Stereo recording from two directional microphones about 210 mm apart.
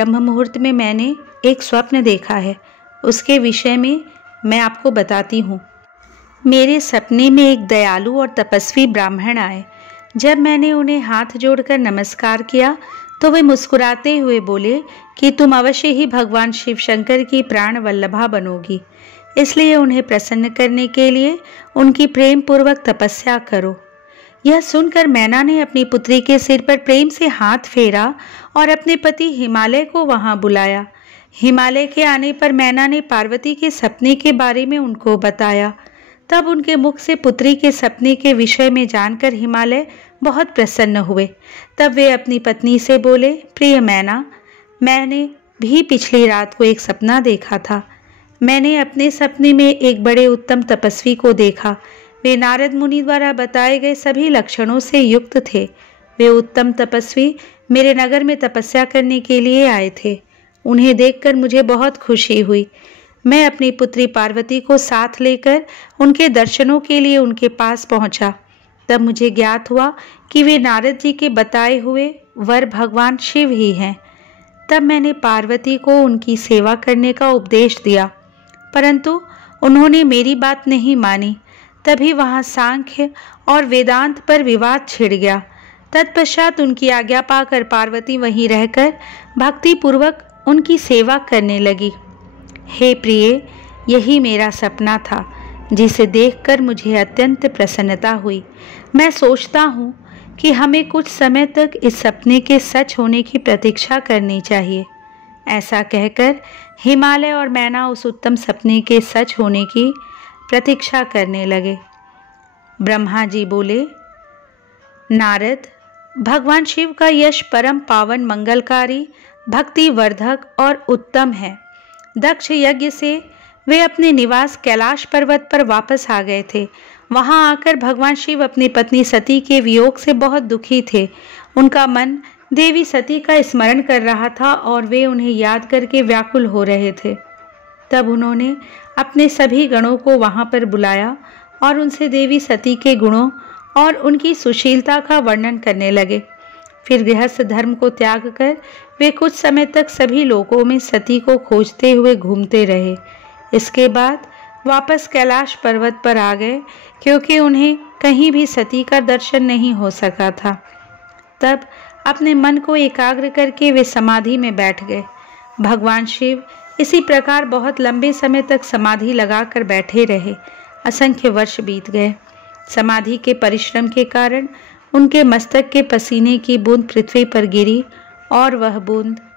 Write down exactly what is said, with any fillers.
ब्रह्म मुहूर्त में मैंने एक स्वप्न देखा है, उसके विषय में मैं आपको बताती हूँ। मेरे सपने में एक दयालु और तपस्वी ब्राह्मण आए। जब मैंने उन्हें हाथ जोड़कर नमस्कार किया तो वे मुस्कुराते हुए बोले कि तुम अवश्य ही भगवान शिव शंकर की प्राण वल्लभा बनोगी, इसलिए उन्हें प्रसन्न करने के लिए उनकी प्रेम पूर्वक तपस्या करो। यह सुनकर मैना ने अपनी पुत्री के सिर पर प्रेम से हाथ फेरा और अपने पति हिमालय को वहां बुलाया। हिमालय के आने पर मैना ने पार्वती के सपने के बारे में उनको बताया। तब उनके मुख से पुत्री के सपने के विषय में जानकर हिमालय बहुत प्रसन्न हुए। तब वे अपनी पत्नी से बोले, प्रिय मैना, मैंने भी पिछली रात को एक सपना देखा था। मैंने अपने सपने में एक बड़े उत्तम तपस्वी को देखा। वे नारद मुनि द्वारा बताए गए सभी लक्षणों से युक्त थे। वे उत्तम तपस्वी मेरे नगर में तपस्या करने के लिए आए थे। उन्हें देखकर मुझे बहुत खुशी हुई। मैं अपनी पुत्री पार्वती को साथ लेकर उनके दर्शनों के लिए उनके पास पहुंचा। तब मुझे ज्ञात हुआ कि वे नारद जी के बताए हुए वर भगवान शिव ही हैं। तब मैंने पार्वती को उनकी सेवा करने का उपदेश दिया, परंतु उन्होंने मेरी बात नहीं मानी। तभी वहाँ सांख्य और वेदांत पर विवाद छिड़ गया। तत्पश्चात उनकी आज्ञा पाकर पार्वती वहीं रहकर भक्ति पूर्वक उनकी सेवा करने लगी। हे प्रिय, यही मेरा सपना था, जिसे देखकर मुझे अत्यंत प्रसन्नता हुई। मैं सोचता हूँ कि हमें कुछ समय तक इस सपने के सच होने की प्रतीक्षा करनी चाहिए। ऐसा कहकर हिमालय और मैना उस उत्तम सपने के सच होने की प्रतीक्षा करने लगे। ब्रह्मा जी बोले, नारद, भगवान शिव का यश परम पावन, मंगलकारी, भक्ति वर्धक और उत्तम है। दक्ष यज्ञ से वे अपने निवास कैलाश पर्वत पर वापस आ गए थे। वहां आकर भगवान शिव अपनी पत्नी सती के वियोग से बहुत दुखी थे। उनका मन देवी सती का स्मरण कर रहा था और वे उन्हें याद करके व्याकुल हो रहे थे। तब उन्होंने अपने सभी गणों को वहां पर बुलाया और उनसे देवी सती के गुणों और उनकी सुशीलता का वर्णन करने लगे। फिर गृहस्थ धर्म को त्याग कर वे कुछ समय तक सभी लोकों में सती को खोजते हुए घूमते रहे। इसके बाद वापस कैलाश पर्वत पर आ गए, क्योंकि उन्हें कहीं भी सती का दर्शन नहीं हो सका था। तब अपने मन को एकाग्र करके वे समाधि में बैठ गए। भगवान शिव इसी प्रकार बहुत लंबे समय तक समाधि लगाकर बैठे रहे। असंख्य वर्ष बीत गए। समाधि के परिश्रम के कारण उनके मस्तक के पसीने की बूंद पृथ्वी पर गिरी और वह बूंद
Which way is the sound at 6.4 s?
50° left (ahead or behind).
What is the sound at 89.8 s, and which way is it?
A woman's voice, 55° left (ahead or behind).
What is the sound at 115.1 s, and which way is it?
Speech, 45° left (ahead or behind).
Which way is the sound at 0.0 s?
40° left (ahead or behind).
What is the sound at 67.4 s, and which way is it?
A woman's voice, 45° left (ahead or behind).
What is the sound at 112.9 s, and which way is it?
Speech, 55° left (ahead or behind).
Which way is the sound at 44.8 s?
55° left (ahead or behind).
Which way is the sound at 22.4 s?
50° left (ahead or behind).